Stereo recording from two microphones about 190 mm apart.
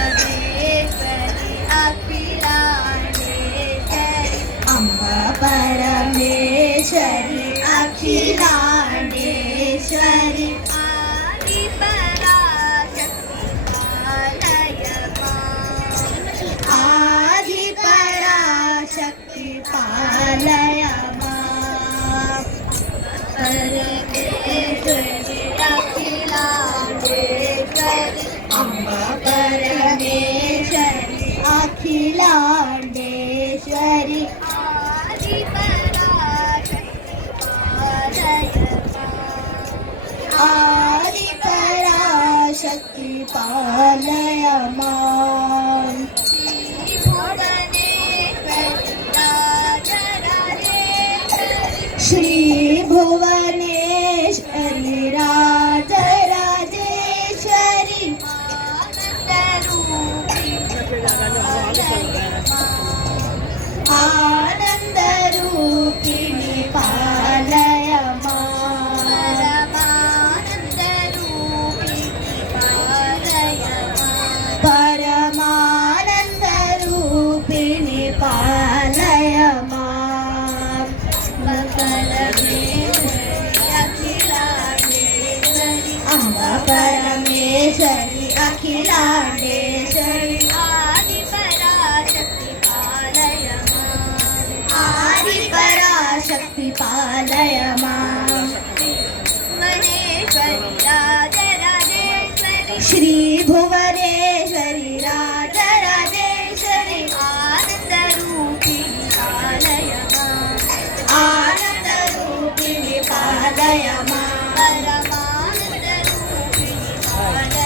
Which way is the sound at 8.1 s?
55° right (ahead or behind).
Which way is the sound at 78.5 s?
55° right (ahead or behind).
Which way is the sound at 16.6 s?
60° right (ahead or behind).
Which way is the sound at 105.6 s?
10° right (ahead or behind).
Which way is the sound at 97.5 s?
55° right (ahead or behind).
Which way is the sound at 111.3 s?
55° right (ahead or behind).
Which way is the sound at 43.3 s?
55° right (ahead or behind).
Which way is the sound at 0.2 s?
10° right (ahead or behind).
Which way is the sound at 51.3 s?
55° right (ahead or behind).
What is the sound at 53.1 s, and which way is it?
Music, 55° right (ahead or behind).